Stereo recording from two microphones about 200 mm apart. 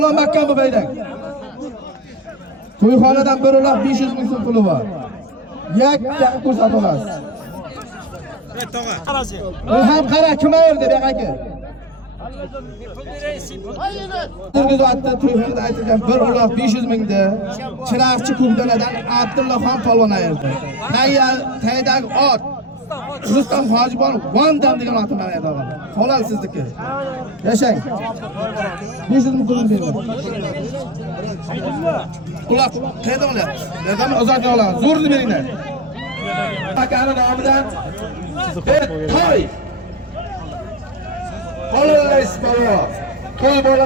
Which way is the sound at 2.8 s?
50° right (ahead or behind).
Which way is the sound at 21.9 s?
55° right (ahead or behind).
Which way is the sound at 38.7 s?
55° right (ahead or behind).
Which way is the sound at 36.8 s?
55° right (ahead or behind).